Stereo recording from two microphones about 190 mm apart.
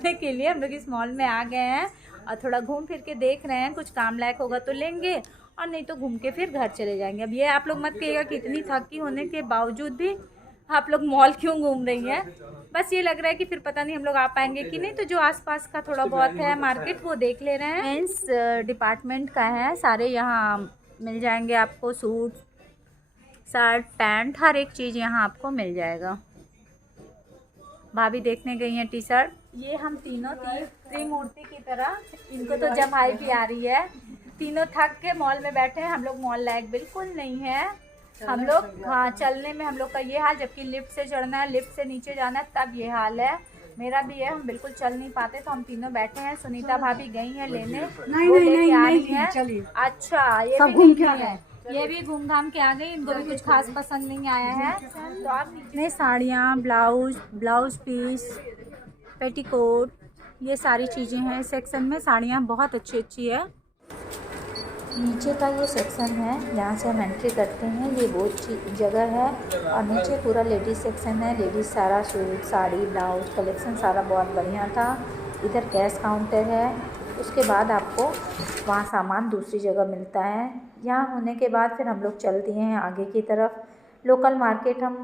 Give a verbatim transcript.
के लिए हम लोग इस मॉल में आ गए हैं और थोड़ा घूम फिर के देख रहे हैं, कुछ काम लायक होगा तो लेंगे और नहीं तो घूम के फिर घर चले जाएंगे। अब ये आप लोग मत कहिएगा कि इतनी थकी होने के बावजूद भी आप लोग मॉल क्यों घूम रही हैं। बस ये लग रहा है कि फिर पता नहीं हम लोग आ पाएंगे कि नहीं, तो जो आसपास का थोड़ा बहुत है मार्केट वो देख ले रहे हैं। मेंस डिपार्टमेंट का है, सारे यहाँ मिल जाएंगे आपको, सूट शर्ट पैंट हर एक चीज़ यहाँ आपको मिल जाएगा। भाभी देखने गई हैं टी शर्ट। ये हम तीनों थी त्रिमूर्ति की तरह, इनको तो जमाई भी आ रही है। तीनों थक के मॉल में बैठे हैं। हम लोग मॉल लायक बिल्कुल नहीं है, हम लोग हाँ चलने में हम लोग का ये हाल, जबकि लिफ्ट से चढ़ना है, लिफ्ट से नीचे जाना है, तब ये हाल है। मेरा भी है, हम बिल्कुल चल नहीं पाते, तो हम तीनों बैठे हैं। सुनीता भाभी गई हैं लेने, नहीं, वो नहीं, नहीं, आ रही हैं। अच्छा ये भी घूम के है, ये भी घूम घाम के आ गई, इनको भी कुछ खास पसंद नहीं आया है। तो आप इतने साड़ियाँ, ब्लाउज ब्लाउज पीस, पेटीकोट, ये सारी चीज़ें हैं सेक्शन में। साड़ियाँ बहुत अच्छी अच्छी है। नीचे का ये सेक्शन है, यहाँ से हम एंट्री करते हैं। ये बहुत जगह है और नीचे पूरा लेडीज़ सेक्शन है। लेडीज़ सारा सूट, साड़ी, ब्लाउज कलेक्शन सारा बहुत बढ़िया था। इधर कैश काउंटर है, उसके बाद आपको वहाँ सामान दूसरी जगह मिलता है। यहाँ होने के बाद फिर हम लोग चल दिए हैं आगे की तरफ। लोकल मार्केट हम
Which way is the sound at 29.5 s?
20° right (ahead or behind).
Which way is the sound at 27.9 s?
10° right (ahead or behind).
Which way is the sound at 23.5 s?
10° left (ahead or behind).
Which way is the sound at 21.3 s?
10° left (ahead or behind).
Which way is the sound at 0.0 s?
5° right (ahead or behind).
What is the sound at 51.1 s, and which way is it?
A woman's voice, 20° right (ahead or behind).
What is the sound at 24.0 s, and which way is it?
A woman's voice, centre (ahead or behind).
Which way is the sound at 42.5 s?
10° right (ahead or behind).